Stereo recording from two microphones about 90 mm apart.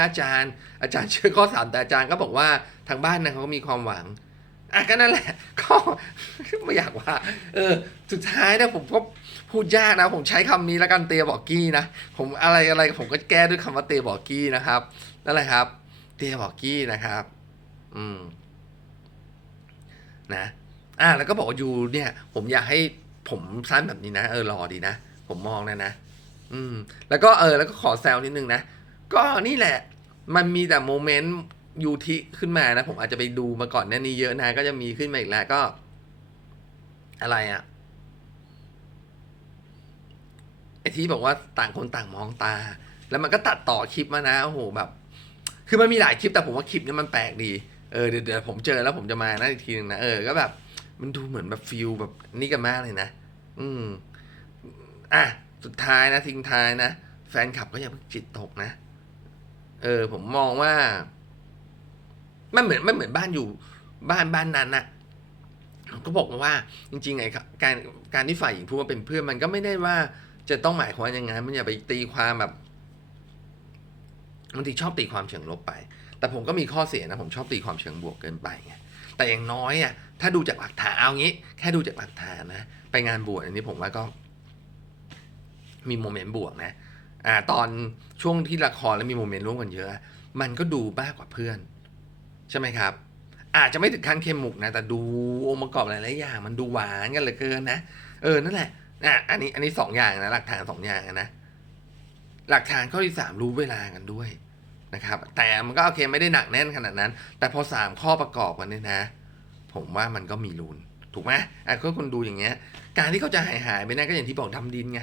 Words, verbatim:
อาจารย์อาจารย์เชื่อข้อสามแต่อาจารย์ก็บอกว่าทางบ้านนะเขามีความหวังอ่ะก็นั่นแหละก็ไม่อยากว่าเออสุดท้ายนะผมก็พูดยากนะผมใช้คำนี้แล้วกันเตบอกกี้นะผมอะไรอะไรผมก็แก้ด้วยคำว่าเตบอกกี้นะครับนั่นแหละครับเตบอกกี้นะครับอืมนะอ่ะแล้วก็บอกว่าอยู่เนี่ยผมอยากให้ผมสั้นแบบนี้นะเออรอดีนะผมมองนะนะอืมแล้วก็เออแล้วก็ขอแซวนิดนึงนะก็นี่แหละมันมีแต่โมเมนต์ยูทิขึ้นมานะผมอาจจะไปดูมาก่อนหน้านี้เยอะนะก็จะมีขึ้นมาอีกแล้วก็อะไรอะไอที่บอกว่าต่างคนต่างมองตาแล้วมันก็ตัดต่อคลิปมานะโอ้โหแบบคือมันมีหลายคลิปแต่ผมว่าคลิปนี้มันแปลกดีเออเดี๋ยวเดี๋ยวผมเจอแล้วผมจะมานะอีกทีนึงนะเออก็แบบมันดูเหมือนแบบฟิลแบบนี่กันมากเลยนะอืมอ่ะสุดท้ายนะทิ้งท้ายนะแฟนคลับก็อย่าเพิ่งจิตตกนะเออผมมองว่าไม่เหมือนไม่เหมือนบ้านอยู่บ้านบ้านนั้นน่ะก็บอกว่าจริงๆไงการการที่ฝ่ายหญิงพูดว่าเป็นเพื่อนมันก็ไม่ได้ว่าจะต้องหมายความอย่างนั้นมันอย่าไปตีความแบบบางทีชอบตีความเชิงลบไปแต่ผมก็มีข้อเสียนะผมชอบตีความเชิงบวกเกินไปไงแต่อย่างน้อยอ่ะถ้าดูจากหลักฐานเอางี้แค่ดูจากหลักฐานนะไปงานบวชอันนี้ผมว่าก็มีโมเมนต์บวกนะอ่าตอนช่วงที่ละครแล้วมีโมเมนต์ร่วมกันเยอะมันก็ดูมากกว่าเพื่อนใช่ไหมครับอาจจะไม่ถึงขั้นเข้มมุกนะแต่ดูองค์ประกอบหลายๆอย่างมันดูหวานกันเหลือเกินนะเออนั่นแหละอ่ะอันนี้อันนี้สองอย่างนะหลักฐานสองอย่างนะหลักฐานข้อที่สามรู้เวลากันด้วยนะครับแต่มันก็โอเคไม่ได้หนักแน่นขนาดนั้นแต่พอสามข้อประกอบกันเนี่ยนะผมว่ามันก็มีลุ้นถูกไหมอ่ะก็คุณดูอย่างเงี้ยการที่เขาจะหายหายไปนั่นก็อย่างที่บอกดำดินไง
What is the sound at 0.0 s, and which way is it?
Speech, 40° left (ahead or behind).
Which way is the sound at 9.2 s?
55° left (ahead or behind).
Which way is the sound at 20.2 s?
40° left (ahead or behind).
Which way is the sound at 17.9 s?
55° left (ahead or behind).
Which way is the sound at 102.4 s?
40° left (ahead or behind).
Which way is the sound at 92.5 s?
40° left (ahead or behind).